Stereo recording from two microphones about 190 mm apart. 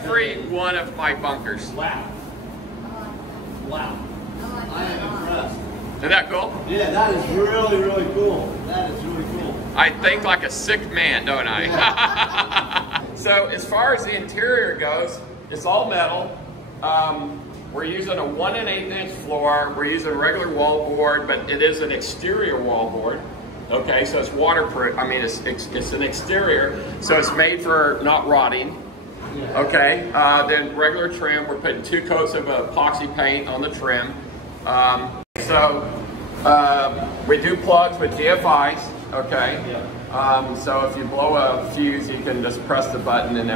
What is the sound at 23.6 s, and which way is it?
A man's voice, 30° left (ahead or behind).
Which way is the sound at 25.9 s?
30° left (ahead or behind).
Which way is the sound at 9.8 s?
Centre (ahead or behind).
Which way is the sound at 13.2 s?
15° left (ahead or behind).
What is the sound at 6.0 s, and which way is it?
Speech, centre (ahead or behind).